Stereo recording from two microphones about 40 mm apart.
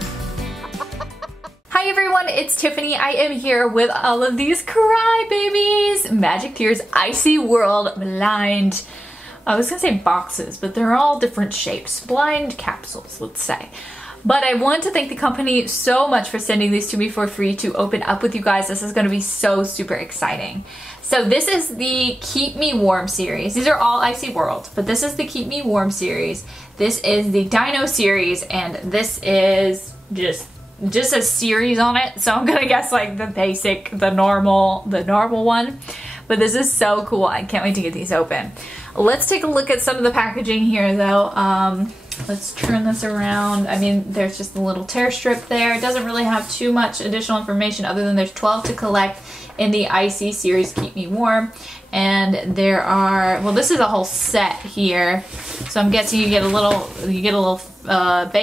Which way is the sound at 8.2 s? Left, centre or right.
Centre.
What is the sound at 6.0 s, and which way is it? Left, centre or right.
Child singing, centre.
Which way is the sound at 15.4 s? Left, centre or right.
Left.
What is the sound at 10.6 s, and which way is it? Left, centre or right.
Child singing, centre.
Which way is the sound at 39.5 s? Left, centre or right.
Left.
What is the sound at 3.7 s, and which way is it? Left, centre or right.
A woman's voice, centre.